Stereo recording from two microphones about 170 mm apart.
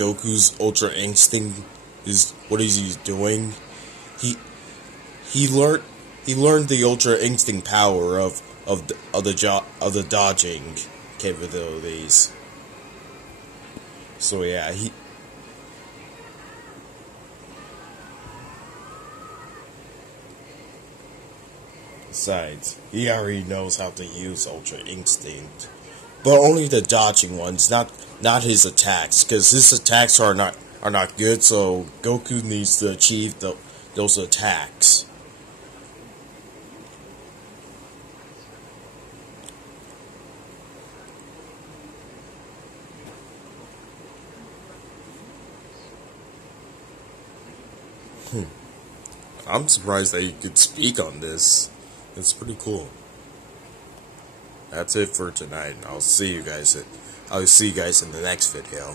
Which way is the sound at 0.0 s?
40° right (ahead or behind).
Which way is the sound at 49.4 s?
25° right (ahead or behind).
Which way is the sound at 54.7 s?
20° right (ahead or behind).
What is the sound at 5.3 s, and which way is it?
Speech, 40° right (ahead or behind).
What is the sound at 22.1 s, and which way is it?
Speech, 50° right (ahead or behind).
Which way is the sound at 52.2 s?
35° right (ahead or behind).